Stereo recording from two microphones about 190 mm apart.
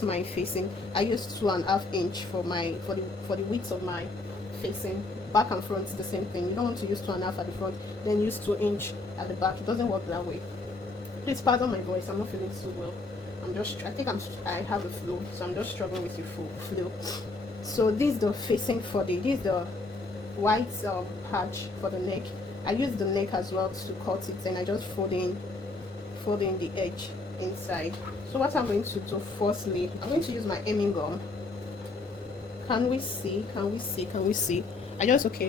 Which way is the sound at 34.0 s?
40° left (ahead or behind).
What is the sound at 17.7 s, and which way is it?
A woman's voice, 15° left (ahead or behind).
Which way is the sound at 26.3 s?
25° left (ahead or behind).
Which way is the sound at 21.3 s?
15° left (ahead or behind).